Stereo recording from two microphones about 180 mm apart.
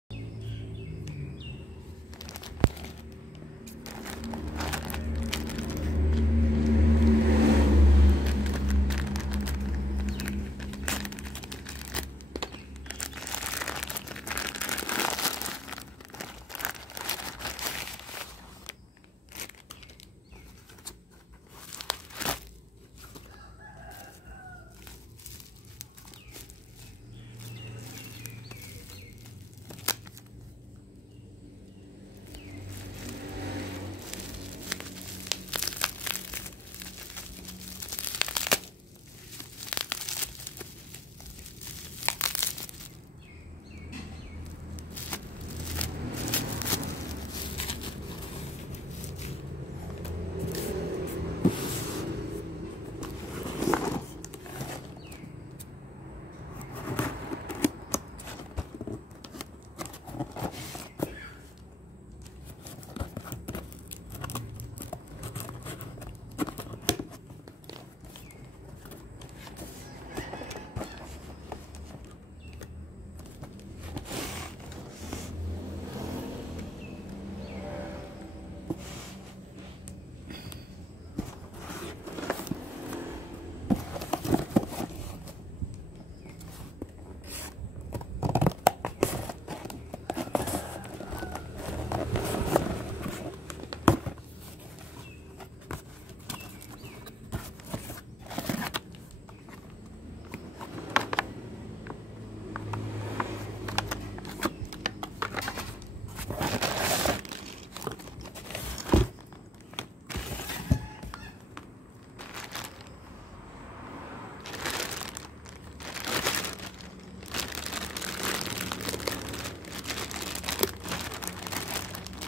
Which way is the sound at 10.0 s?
Centre (ahead or behind).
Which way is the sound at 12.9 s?
5° left (ahead or behind).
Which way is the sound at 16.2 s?
Centre (ahead or behind).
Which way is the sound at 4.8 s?
5° left (ahead or behind).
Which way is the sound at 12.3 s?
20° right (ahead or behind).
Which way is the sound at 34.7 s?
Centre (ahead or behind).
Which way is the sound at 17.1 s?
20° left (ahead or behind).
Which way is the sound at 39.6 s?
5° left (ahead or behind).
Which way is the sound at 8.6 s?
5° right (ahead or behind).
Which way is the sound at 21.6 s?
5° left (ahead or behind).